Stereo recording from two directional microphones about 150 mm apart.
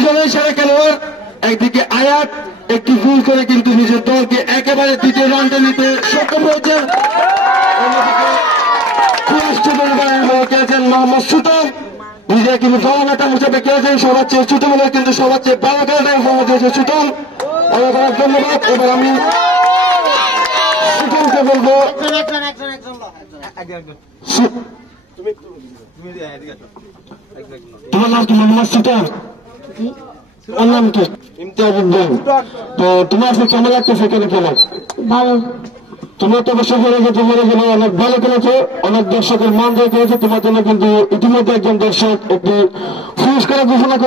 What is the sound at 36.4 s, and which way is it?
Speech, 40° left (ahead or behind).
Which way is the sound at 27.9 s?
55° left (ahead or behind).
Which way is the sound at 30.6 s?
45° left (ahead or behind).